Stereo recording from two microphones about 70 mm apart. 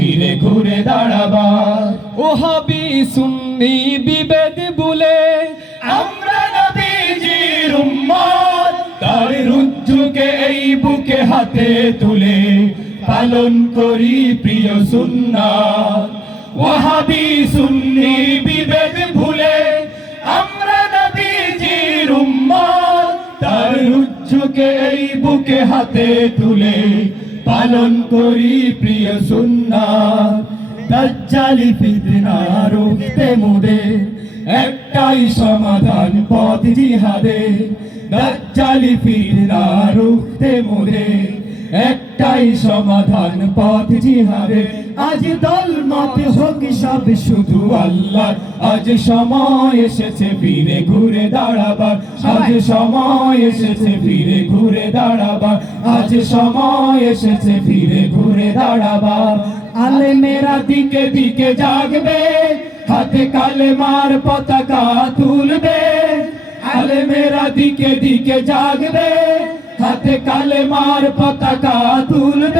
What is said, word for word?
ফিরে ঘুরে দাঁড়াবার ওহাবি সুন্নি বিভেদ ভুলে আমরা নবীজির উম্মত তার রুজ্জুকে এই বুকে হাতে তুলে পালন করি প্রিয় সুন্নাত ওহাবি সুন্নি বিভেদ ভুলে আমরা নবীজির উম্মত তার রুজ্জুকে এই বুকে হাতে তুলে পালন করি প্রিয় সুন্নাত দাজ্জালি ফিতনা রুখতে মোদের একটাই সমাধান পথ জিহাদে দাজ্জালি ফিতনা রুখতে মোদের একটাই সমাধান পথ জিহাদে আজ দল মত হোক সব শুধু আল্লাহ আজ সময় এসেছে ফিরে ঘুরে দাঁড়াবার আজ সময় এসেছে ফিরে ঘুরে দাঁড়াবার আজ সময় এসেছে ফিরে ঘুরে দাঁড়াবার আলেমেরা দিকে দিকে জাগবে হাতে কালেমার পতাকা তুলবে আলেমেরা দিকে দিকে জাগবে হাতে কালেমার পতাকা তুলবে।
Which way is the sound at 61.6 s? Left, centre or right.
Centre.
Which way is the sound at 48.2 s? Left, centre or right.
Left.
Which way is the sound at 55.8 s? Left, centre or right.
Centre.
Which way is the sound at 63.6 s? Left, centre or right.
Left.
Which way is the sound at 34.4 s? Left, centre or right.
Left.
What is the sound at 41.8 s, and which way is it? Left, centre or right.
Speech, centre.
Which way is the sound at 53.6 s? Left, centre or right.
Left.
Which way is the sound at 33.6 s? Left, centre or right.
Left.